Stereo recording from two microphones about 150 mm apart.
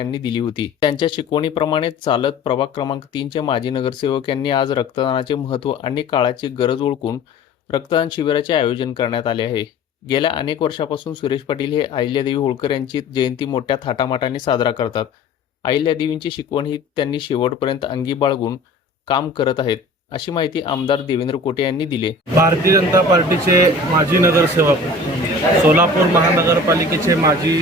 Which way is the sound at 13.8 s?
30° left (ahead or behind).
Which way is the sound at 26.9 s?
20° right (ahead or behind).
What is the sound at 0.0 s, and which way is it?
Speech, 30° left (ahead or behind).